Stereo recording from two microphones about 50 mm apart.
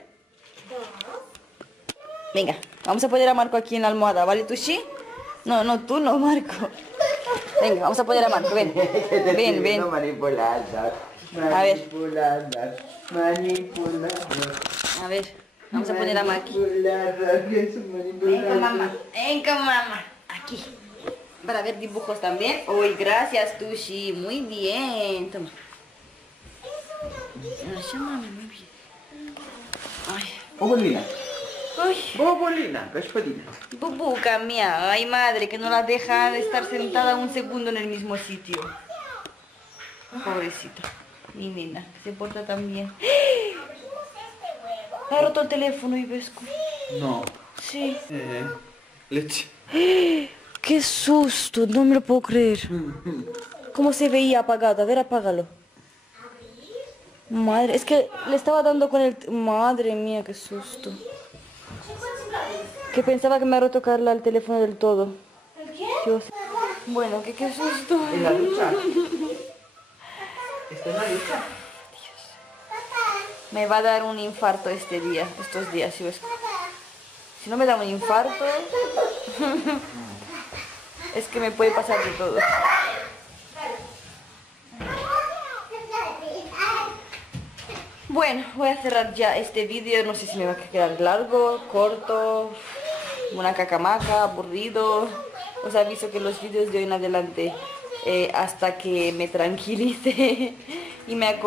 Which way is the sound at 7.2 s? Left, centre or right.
Centre.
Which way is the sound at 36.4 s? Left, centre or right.
Left.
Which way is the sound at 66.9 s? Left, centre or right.
Centre.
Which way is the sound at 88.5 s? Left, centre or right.
Left.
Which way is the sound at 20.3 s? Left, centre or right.
Centre.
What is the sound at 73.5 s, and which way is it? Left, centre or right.
Speech, centre.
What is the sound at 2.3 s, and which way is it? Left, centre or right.
Speech, centre.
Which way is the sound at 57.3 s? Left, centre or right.
Centre.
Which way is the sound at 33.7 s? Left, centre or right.
Centre.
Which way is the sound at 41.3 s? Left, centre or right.
Left.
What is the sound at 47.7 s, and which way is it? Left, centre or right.
A man's voice, centre.